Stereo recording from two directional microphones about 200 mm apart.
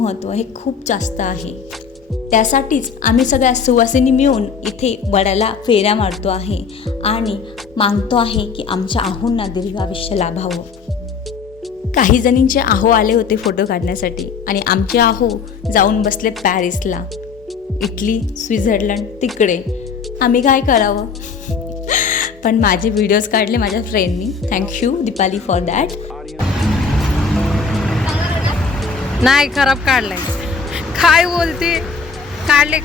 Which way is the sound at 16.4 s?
40° left (ahead or behind).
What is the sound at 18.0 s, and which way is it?
A woman's voice, 40° left (ahead or behind).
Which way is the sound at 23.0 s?
45° left (ahead or behind).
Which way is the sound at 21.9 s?
40° left (ahead or behind).